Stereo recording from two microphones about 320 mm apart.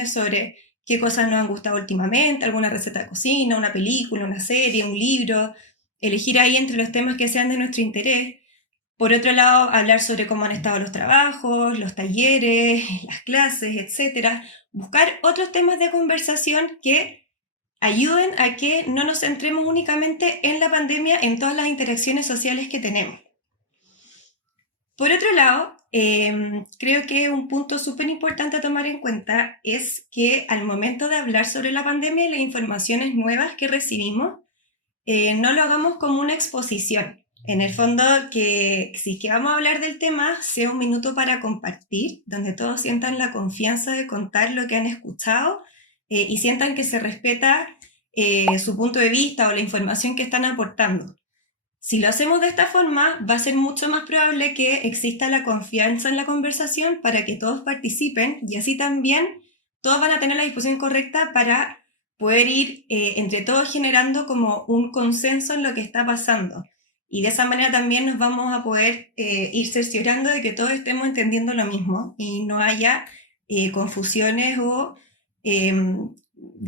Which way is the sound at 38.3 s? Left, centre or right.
Left.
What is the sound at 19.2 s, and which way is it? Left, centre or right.
Speech, left.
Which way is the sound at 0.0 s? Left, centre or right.
Left.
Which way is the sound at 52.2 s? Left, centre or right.
Left.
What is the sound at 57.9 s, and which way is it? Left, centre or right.
Speech, left.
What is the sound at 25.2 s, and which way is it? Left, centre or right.
Speech, left.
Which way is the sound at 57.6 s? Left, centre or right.
Left.